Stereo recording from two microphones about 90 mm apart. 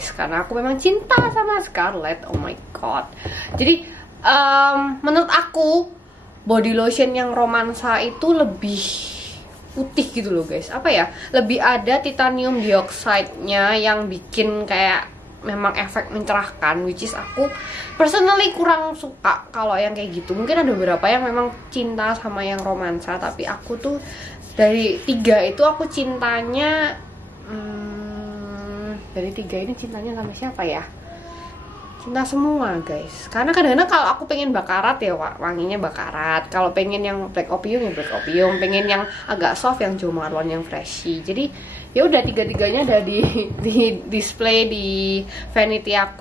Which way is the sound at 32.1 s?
5° right (ahead or behind).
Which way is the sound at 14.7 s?
5° right (ahead or behind).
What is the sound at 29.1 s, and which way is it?
A woman's voice, 20° right (ahead or behind).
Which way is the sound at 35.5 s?
15° right (ahead or behind).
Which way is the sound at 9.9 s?
15° right (ahead or behind).